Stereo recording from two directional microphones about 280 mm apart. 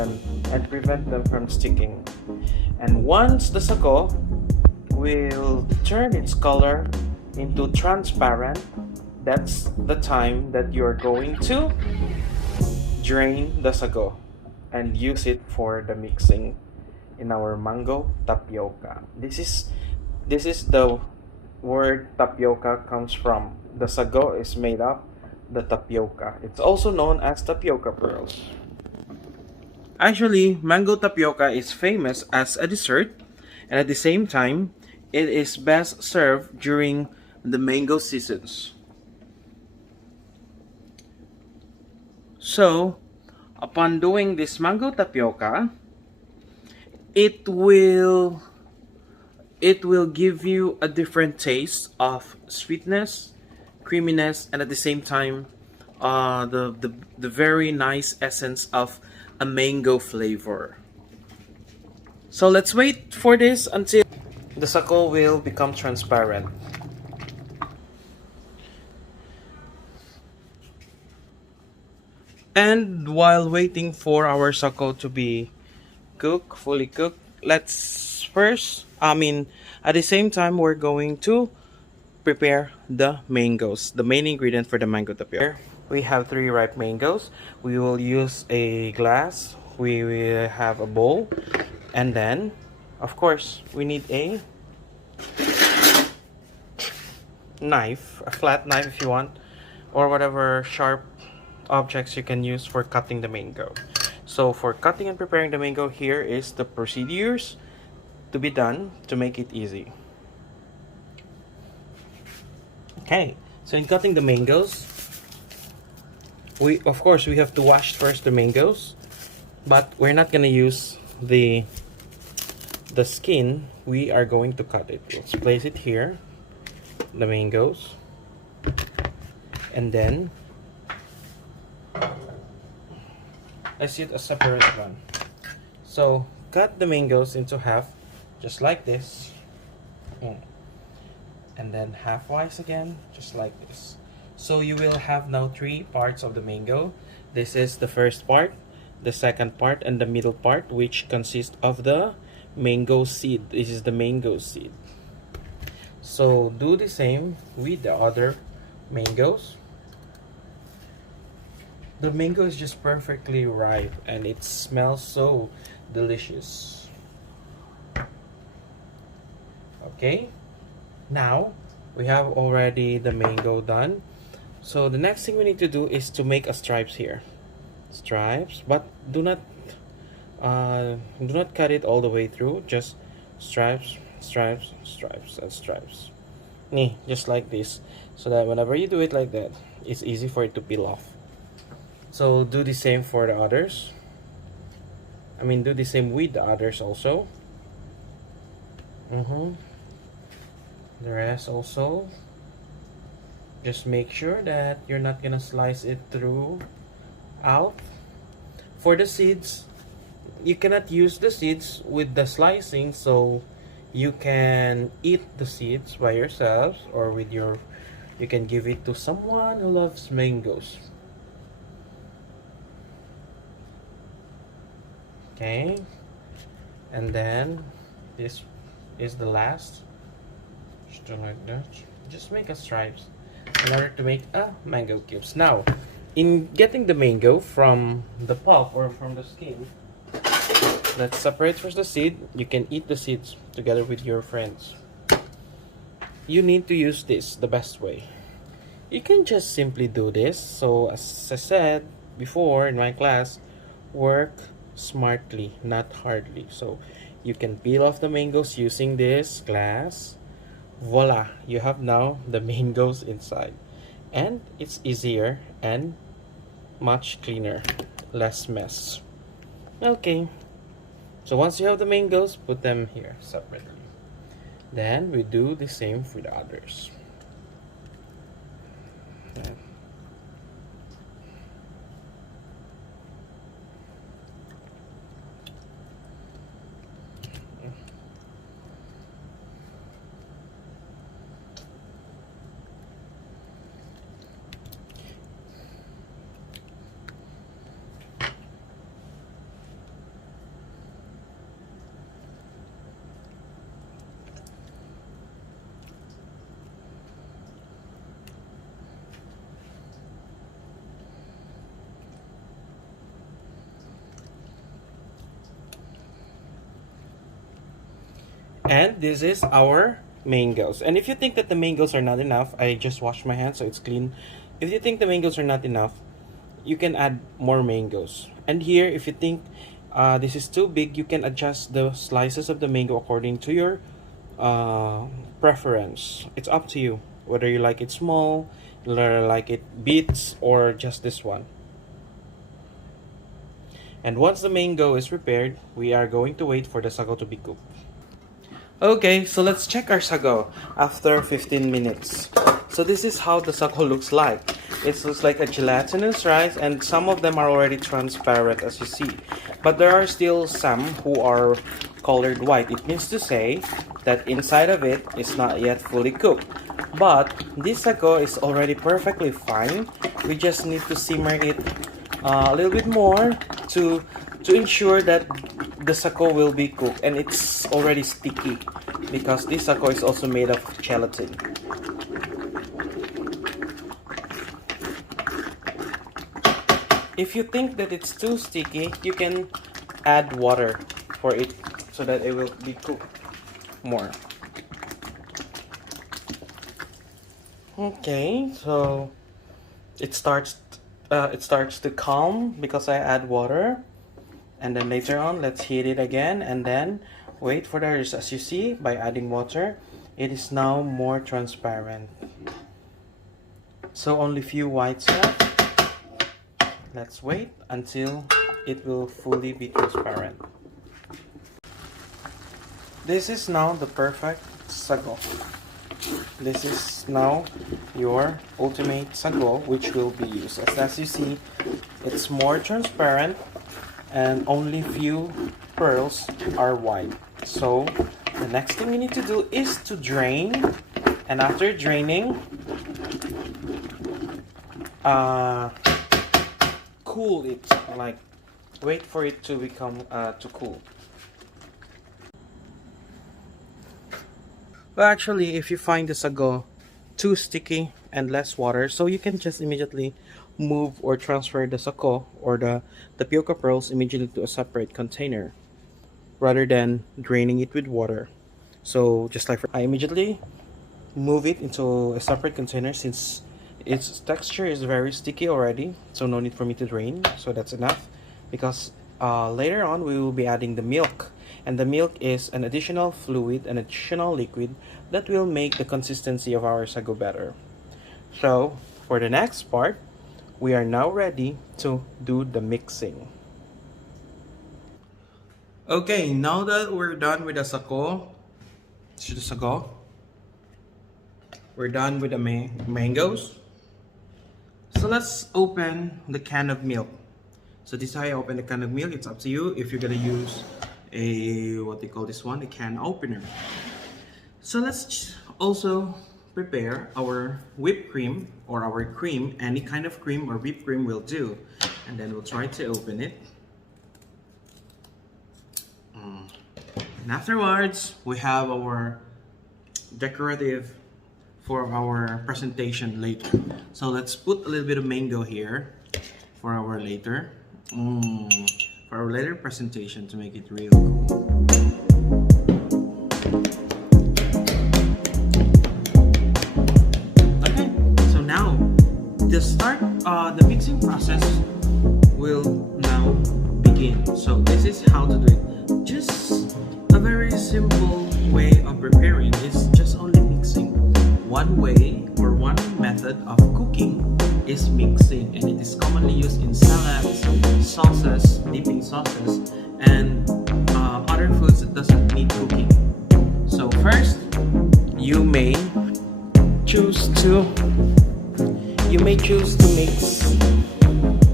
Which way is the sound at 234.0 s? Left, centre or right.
Right.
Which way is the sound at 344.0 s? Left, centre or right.
Right.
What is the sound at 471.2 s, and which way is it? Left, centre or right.
Speech, right.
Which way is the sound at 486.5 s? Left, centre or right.
Centre.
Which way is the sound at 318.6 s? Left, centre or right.
Right.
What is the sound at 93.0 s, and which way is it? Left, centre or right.
Speech, centre.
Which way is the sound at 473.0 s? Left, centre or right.
Centre.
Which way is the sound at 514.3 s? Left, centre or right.
Centre.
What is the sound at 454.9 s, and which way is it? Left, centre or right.
Speech, centre.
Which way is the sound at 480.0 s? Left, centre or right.
Centre.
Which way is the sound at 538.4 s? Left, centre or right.
Centre.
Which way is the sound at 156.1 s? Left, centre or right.
Right.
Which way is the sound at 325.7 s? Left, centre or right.
Right.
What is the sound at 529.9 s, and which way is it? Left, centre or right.
Speech, centre.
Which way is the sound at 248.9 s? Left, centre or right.
Right.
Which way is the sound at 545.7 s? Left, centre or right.
Centre.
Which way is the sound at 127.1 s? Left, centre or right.
Right.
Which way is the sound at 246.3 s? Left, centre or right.
Right.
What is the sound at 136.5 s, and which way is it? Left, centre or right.
Speech, right.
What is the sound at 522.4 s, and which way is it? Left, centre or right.
Speech, centre.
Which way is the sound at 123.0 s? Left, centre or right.
Right.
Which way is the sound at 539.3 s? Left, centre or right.
Centre.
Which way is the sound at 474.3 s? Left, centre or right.
Centre.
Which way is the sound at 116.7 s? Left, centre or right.
Right.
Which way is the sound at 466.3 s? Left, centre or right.
Centre.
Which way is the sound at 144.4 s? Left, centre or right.
Right.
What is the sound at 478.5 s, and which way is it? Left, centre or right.
Speech, centre.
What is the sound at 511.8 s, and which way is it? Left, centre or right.
Speech, centre.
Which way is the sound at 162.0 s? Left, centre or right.
Right.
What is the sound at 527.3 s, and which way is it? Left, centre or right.
Speech, centre.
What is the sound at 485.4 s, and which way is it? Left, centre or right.
Speech, centre.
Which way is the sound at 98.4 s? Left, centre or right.
Centre.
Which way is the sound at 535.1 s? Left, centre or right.
Centre.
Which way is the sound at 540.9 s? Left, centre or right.
Centre.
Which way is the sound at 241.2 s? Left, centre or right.
Right.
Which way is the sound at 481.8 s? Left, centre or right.
Centre.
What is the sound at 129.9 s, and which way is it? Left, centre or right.
Speech, right.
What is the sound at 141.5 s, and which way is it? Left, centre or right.
Speech, right.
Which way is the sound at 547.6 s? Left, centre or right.
Centre.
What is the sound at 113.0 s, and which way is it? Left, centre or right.
Speech, centre.